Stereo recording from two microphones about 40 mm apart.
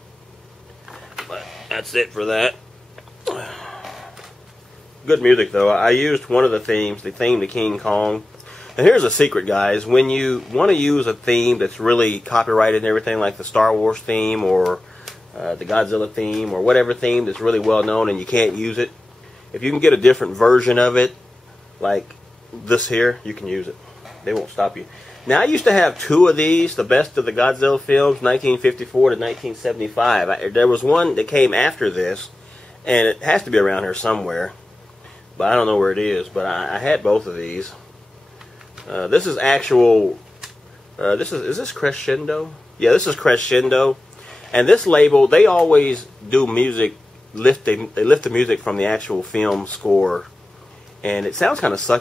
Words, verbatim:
But that's it for that. Good music though. I used one of the themes, the theme to King Kong. And here's a secret, guys. When you want to use a theme that's really copyrighted and everything, like the Star Wars theme or uh, the Godzilla theme or whatever theme that's really well known and you can't use it, if you can get a different version of it, like this here, you can use it. They won't stop you. Now, I used to have two of these, the best of the Godzilla films, nineteen fifty-four to nineteen seventy-five. I, there was one that came after this, and it has to be around here somewhere. But I don't know where it is, but I, I had both of these. Uh, this is actual, uh, this is, is this Crescendo? Yeah, this is Crescendo. And this label, they always do music, lift, they, they lift the music from the actual film score. And it sounds kind of sucky.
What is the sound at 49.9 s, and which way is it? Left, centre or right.
Speech, centre.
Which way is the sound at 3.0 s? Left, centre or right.
Centre.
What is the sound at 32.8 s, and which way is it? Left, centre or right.
Speech, left.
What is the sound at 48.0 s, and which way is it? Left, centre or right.
Speech, left.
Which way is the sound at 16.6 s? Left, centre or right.
Centre.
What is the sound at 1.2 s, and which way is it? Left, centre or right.
Speech, centre.